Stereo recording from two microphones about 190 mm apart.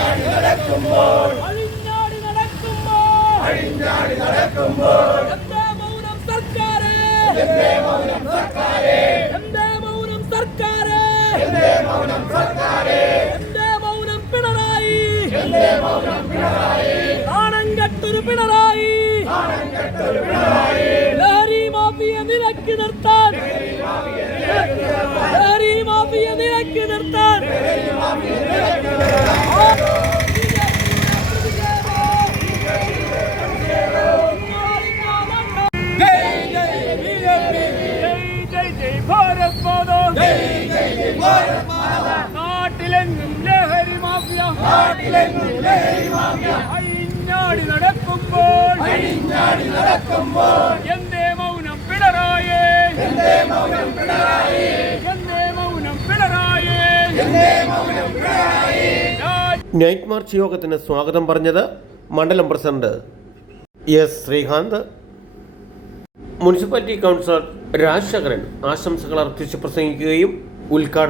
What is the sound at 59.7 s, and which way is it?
Speech, 25° right (ahead or behind).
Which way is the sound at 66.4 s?
5° right (ahead or behind).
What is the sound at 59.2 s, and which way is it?
Music, 5° right (ahead or behind).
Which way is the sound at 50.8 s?
Centre (ahead or behind).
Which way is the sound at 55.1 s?
20° left (ahead or behind).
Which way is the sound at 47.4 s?
20° right (ahead or behind).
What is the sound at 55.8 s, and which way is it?
Vehicle, 15° left (ahead or behind).